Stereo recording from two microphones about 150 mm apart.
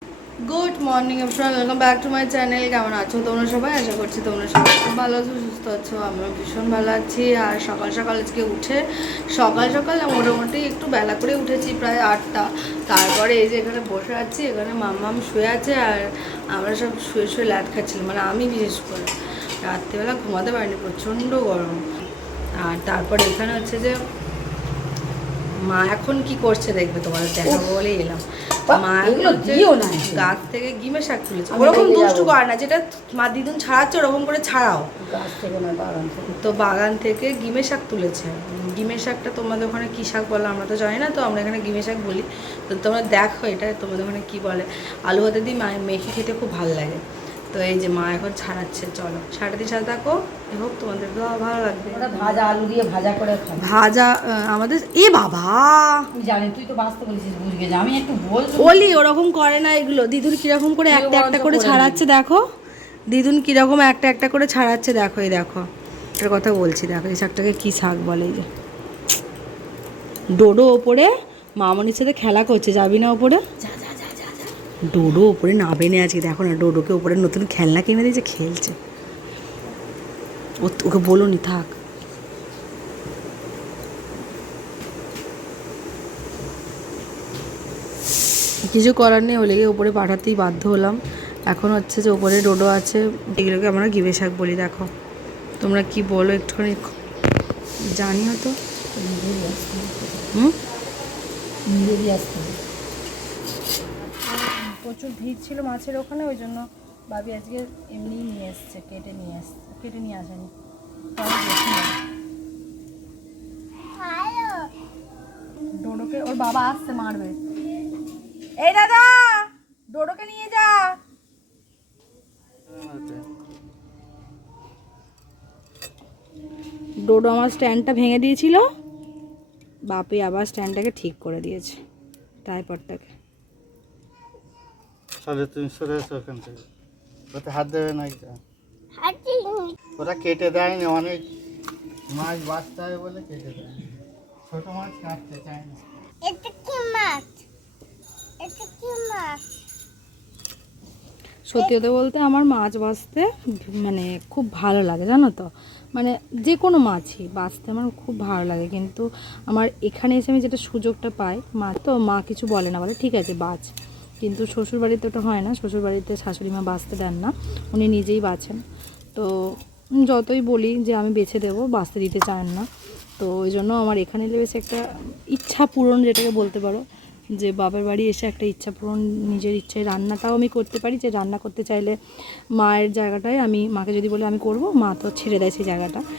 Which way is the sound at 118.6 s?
15° left (ahead or behind).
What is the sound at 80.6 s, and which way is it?
Speech, 25° right (ahead or behind).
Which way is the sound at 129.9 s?
40° left (ahead or behind).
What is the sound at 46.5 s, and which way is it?
Speech, centre (ahead or behind).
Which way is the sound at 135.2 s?
5° right (ahead or behind).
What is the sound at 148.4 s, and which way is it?
A child's voice, centre (ahead or behind).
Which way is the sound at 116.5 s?
10° left (ahead or behind).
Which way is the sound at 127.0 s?
35° left (ahead or behind).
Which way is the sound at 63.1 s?
10° right (ahead or behind).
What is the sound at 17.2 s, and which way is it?
A woman's voice, 5° right (ahead or behind).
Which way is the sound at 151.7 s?
40° left (ahead or behind).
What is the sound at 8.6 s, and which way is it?
A woman's voice, 5° right (ahead or behind).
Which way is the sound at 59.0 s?
45° right (ahead or behind).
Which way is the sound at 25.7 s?
5° right (ahead or behind).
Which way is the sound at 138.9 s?
30° right (ahead or behind).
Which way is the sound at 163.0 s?
35° left (ahead or behind).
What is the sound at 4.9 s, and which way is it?
A woman's voice, 5° right (ahead or behind).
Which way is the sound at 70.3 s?
45° right (ahead or behind).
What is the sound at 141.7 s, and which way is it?
Music, 25° right (ahead or behind).